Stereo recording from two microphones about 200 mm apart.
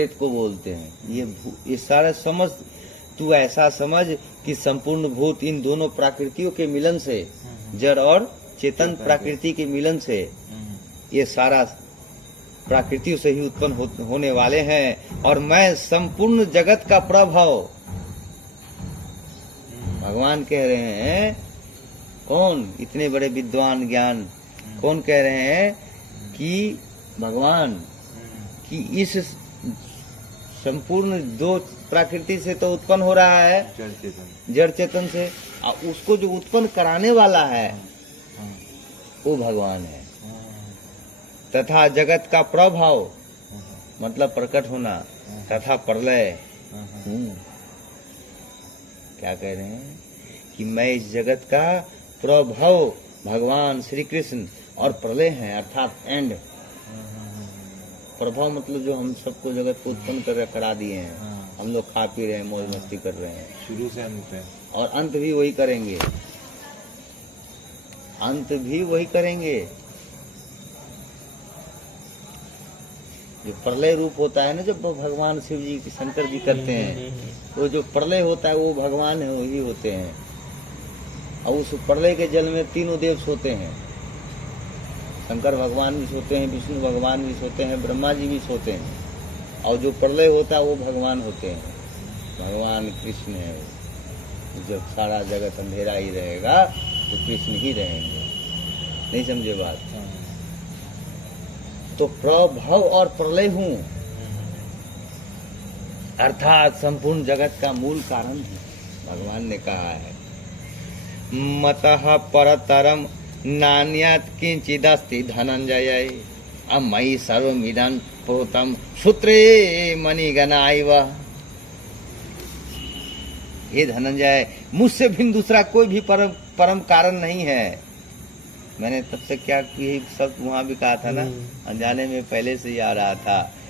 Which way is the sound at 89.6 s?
45° right (ahead or behind).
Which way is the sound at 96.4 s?
40° right (ahead or behind).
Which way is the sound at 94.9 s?
40° right (ahead or behind).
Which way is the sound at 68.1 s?
40° right (ahead or behind).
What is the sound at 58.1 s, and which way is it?
Speech, 40° right (ahead or behind).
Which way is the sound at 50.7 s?
40° right (ahead or behind).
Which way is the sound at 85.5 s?
40° right (ahead or behind).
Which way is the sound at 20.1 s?
40° right (ahead or behind).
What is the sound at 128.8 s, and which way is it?
Speech, 40° right (ahead or behind).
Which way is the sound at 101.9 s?
45° right (ahead or behind).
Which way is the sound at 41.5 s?
40° right (ahead or behind).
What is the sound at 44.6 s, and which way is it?
Speech, 35° right (ahead or behind).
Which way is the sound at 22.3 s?
40° right (ahead or behind).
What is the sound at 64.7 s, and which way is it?
Speech, 40° right (ahead or behind).